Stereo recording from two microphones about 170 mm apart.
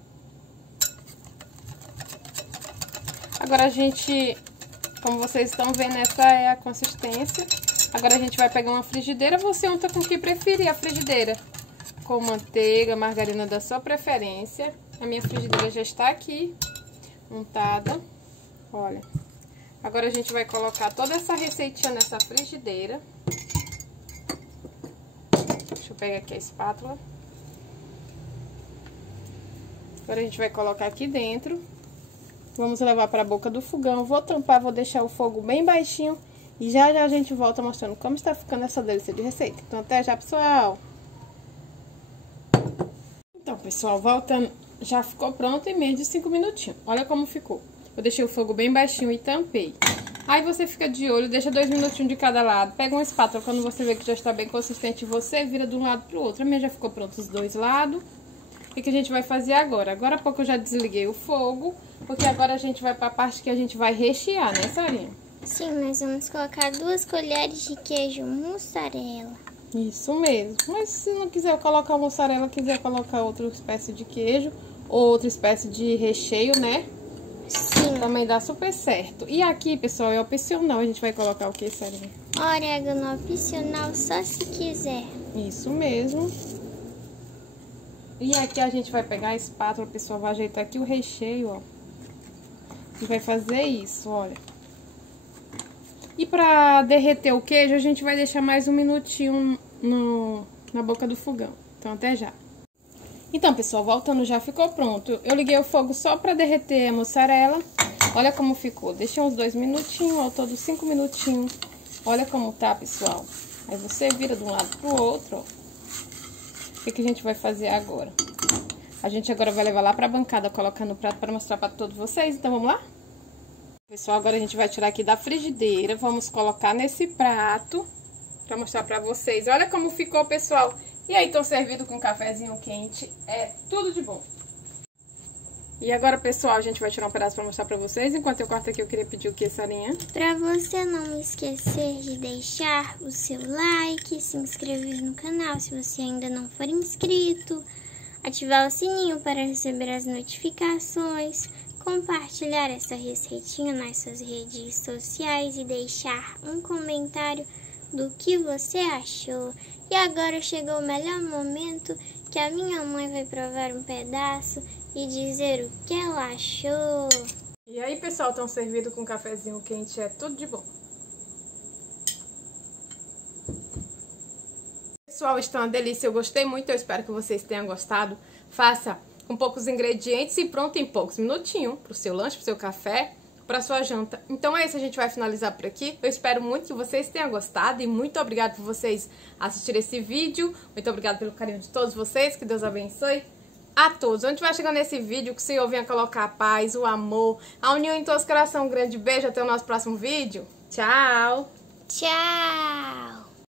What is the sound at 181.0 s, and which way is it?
A woman's voice, 5° right (ahead or behind).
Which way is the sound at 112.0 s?
45° left (ahead or behind).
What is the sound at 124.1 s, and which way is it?
A woman's voice, 45° left (ahead or behind).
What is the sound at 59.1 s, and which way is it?
Speech, 40° left (ahead or behind).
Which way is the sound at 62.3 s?
25° left (ahead or behind).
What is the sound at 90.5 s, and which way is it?
Speech, 35° left (ahead or behind).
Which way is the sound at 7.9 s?
55° left (ahead or behind).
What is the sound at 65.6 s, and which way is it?
A woman's voice, 5° left (ahead or behind).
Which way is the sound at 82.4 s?
5° left (ahead or behind).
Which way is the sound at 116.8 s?
40° left (ahead or behind).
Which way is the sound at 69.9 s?
35° left (ahead or behind).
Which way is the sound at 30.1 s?
50° left (ahead or behind).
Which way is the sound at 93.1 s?
40° left (ahead or behind).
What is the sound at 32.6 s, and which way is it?
A woman's voice, 45° left (ahead or behind).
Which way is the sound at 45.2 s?
45° left (ahead or behind).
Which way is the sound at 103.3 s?
45° left (ahead or behind).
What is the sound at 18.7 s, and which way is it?
Speech, 55° left (ahead or behind).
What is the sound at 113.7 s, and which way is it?
A woman's voice, 40° left (ahead or behind).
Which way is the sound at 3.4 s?
55° left (ahead or behind).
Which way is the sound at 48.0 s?
50° left (ahead or behind).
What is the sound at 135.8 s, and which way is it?
A woman's voice, 50° left (ahead or behind).